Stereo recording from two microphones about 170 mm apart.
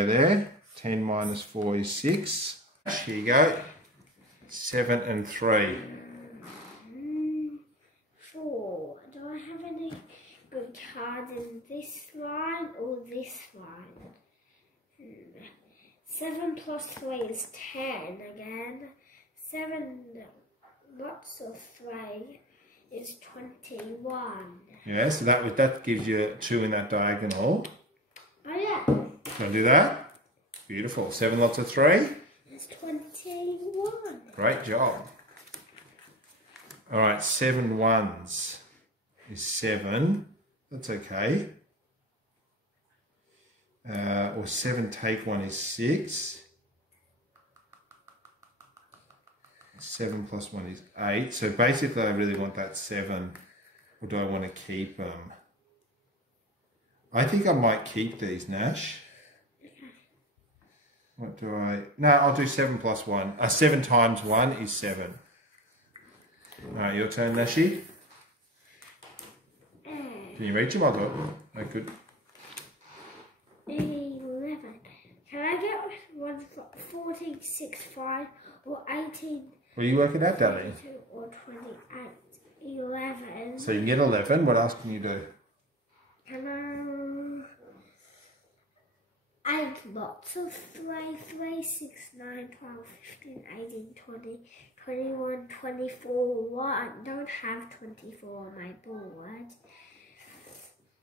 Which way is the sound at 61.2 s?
50° right (ahead or behind).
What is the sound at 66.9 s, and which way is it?
Speech, 55° right (ahead or behind).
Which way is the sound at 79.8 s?
50° right (ahead or behind).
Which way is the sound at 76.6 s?
45° left (ahead or behind).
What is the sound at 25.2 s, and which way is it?
Speech, 55° right (ahead or behind).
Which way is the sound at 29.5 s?
55° right (ahead or behind).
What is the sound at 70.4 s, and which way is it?
Speech, 60° right (ahead or behind).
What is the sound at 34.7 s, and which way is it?
Speech, 55° right (ahead or behind).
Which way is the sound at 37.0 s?
50° right (ahead or behind).